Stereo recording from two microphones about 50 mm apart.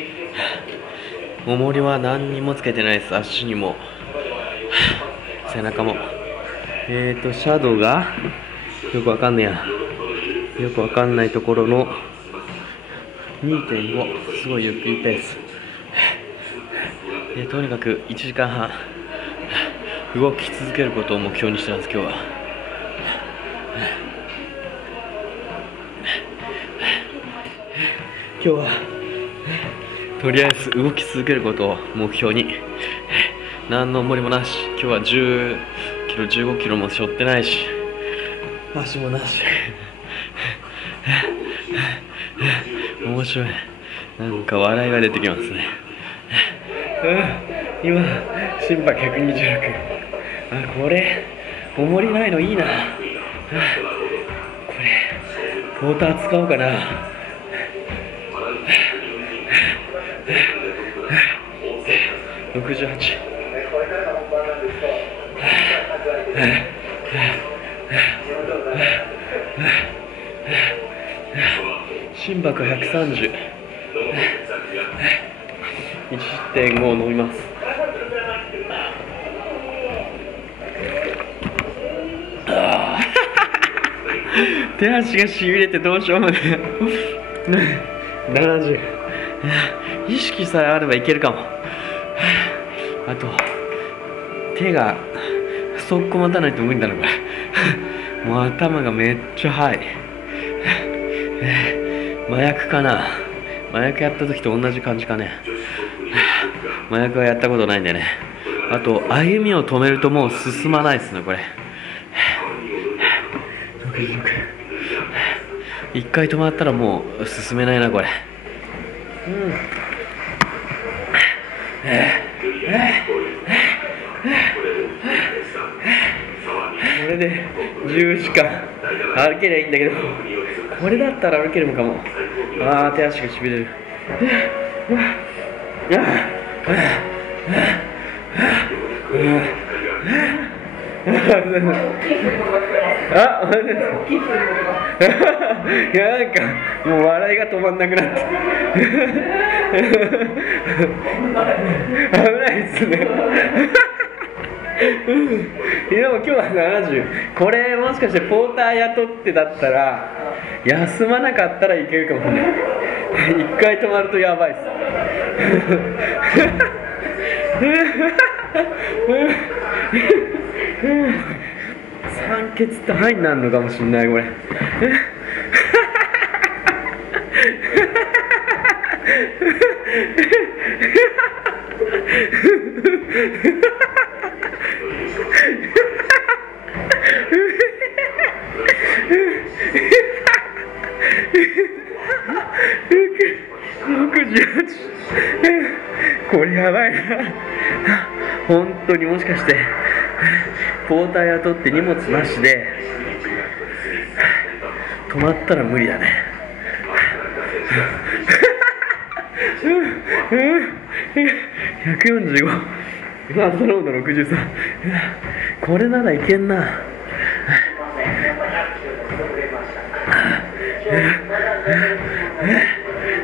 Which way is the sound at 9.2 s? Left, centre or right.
Right.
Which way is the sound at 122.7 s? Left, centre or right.
Right.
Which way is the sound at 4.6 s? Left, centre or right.
Centre.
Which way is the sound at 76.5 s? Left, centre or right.
Centre.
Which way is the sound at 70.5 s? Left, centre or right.
Centre.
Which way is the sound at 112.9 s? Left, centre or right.
Right.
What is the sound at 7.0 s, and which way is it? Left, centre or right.
Speech, right.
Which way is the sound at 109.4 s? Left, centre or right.
Centre.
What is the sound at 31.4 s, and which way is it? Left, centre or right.
Speech, right.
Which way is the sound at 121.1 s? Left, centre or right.
Right.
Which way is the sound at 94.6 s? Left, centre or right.
Centre.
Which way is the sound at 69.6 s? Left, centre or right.
Centre.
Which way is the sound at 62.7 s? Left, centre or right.
Centre.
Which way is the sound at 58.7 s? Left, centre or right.
Centre.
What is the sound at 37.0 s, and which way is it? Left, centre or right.
Music, centre.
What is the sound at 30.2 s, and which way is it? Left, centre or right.
A man's voice, centre.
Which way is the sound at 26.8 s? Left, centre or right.
Centre.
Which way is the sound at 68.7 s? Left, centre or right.
Centre.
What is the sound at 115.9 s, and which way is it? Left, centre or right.
A man's voice, centre.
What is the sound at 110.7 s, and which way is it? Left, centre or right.
Speech, centre.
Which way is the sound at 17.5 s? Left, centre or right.
Centre.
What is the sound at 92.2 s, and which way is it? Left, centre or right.
Music, centre.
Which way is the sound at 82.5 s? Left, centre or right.
Centre.